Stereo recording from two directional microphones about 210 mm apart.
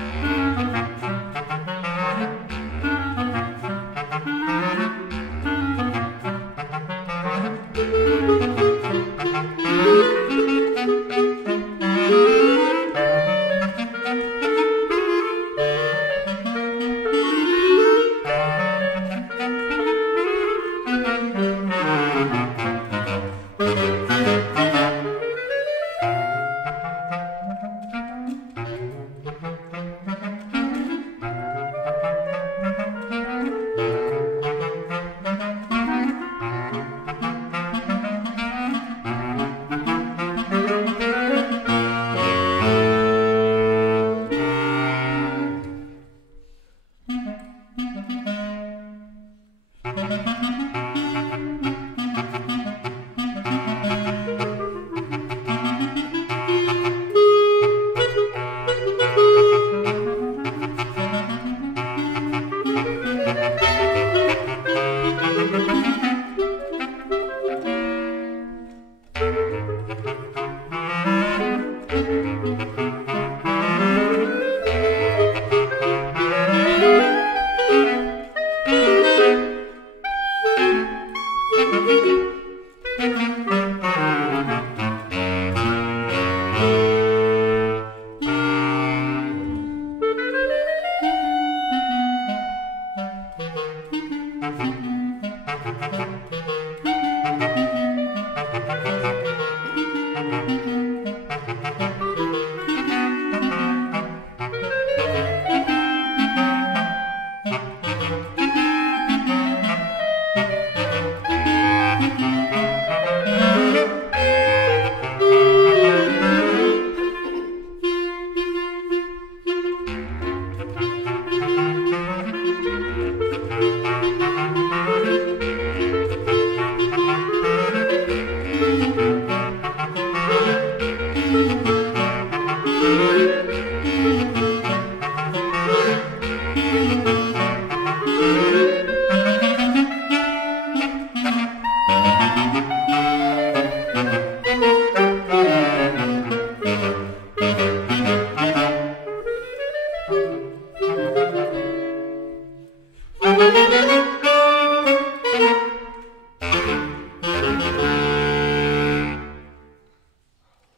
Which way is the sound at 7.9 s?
20° left (ahead or behind).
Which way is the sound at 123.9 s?
20° left (ahead or behind).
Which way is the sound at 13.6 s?
5° left (ahead or behind).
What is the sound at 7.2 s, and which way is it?
Saxophone, 5° left (ahead or behind).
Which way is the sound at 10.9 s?
20° left (ahead or behind).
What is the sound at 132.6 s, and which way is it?
Clarinet, 20° left (ahead or behind).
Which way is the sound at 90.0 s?
10° right (ahead or behind).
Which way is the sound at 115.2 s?
20° left (ahead or behind).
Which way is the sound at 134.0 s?
20° left (ahead or behind).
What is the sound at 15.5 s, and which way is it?
Clarinet, 20° left (ahead or behind).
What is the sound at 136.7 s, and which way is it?
Music, 20° left (ahead or behind).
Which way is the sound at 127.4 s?
Centre (ahead or behind).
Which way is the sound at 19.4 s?
Centre (ahead or behind).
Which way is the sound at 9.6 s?
20° left (ahead or behind).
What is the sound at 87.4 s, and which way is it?
Music, 5° left (ahead or behind).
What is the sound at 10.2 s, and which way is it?
Clarinet, 5° left (ahead or behind).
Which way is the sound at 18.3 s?
Centre (ahead or behind).